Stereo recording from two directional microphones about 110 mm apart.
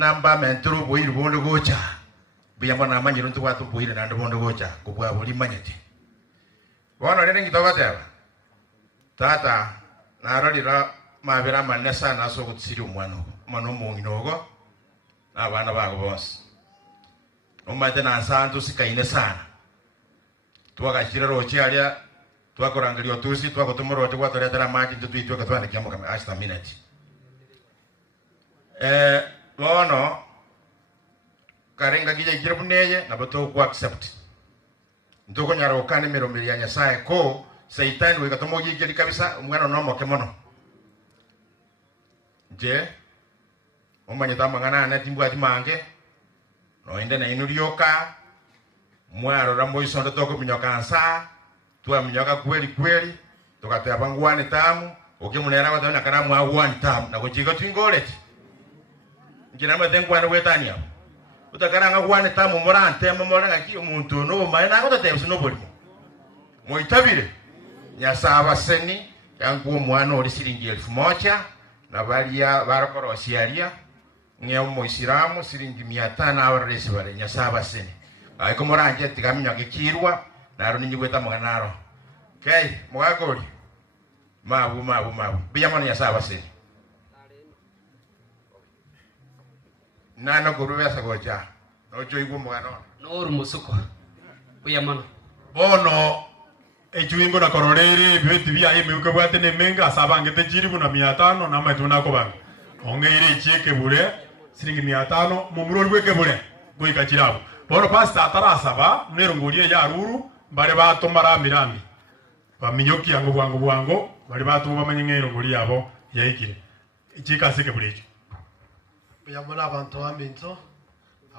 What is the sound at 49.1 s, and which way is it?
A man's voice, 30° right (ahead or behind).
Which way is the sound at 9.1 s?
30° right (ahead or behind).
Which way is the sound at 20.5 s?
30° right (ahead or behind).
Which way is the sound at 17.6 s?
30° right (ahead or behind).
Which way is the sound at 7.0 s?
30° right (ahead or behind).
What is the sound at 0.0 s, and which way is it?
A man's voice, 30° right (ahead or behind).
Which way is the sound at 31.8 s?
30° right (ahead or behind).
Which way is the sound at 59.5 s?
30° right (ahead or behind).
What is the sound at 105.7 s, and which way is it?
A man's voice, 35° right (ahead or behind).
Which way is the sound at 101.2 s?
30° right (ahead or behind).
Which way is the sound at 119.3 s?
30° right (ahead or behind).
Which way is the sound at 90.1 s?
30° right (ahead or behind).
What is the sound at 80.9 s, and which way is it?
A man's voice, 30° right (ahead or behind).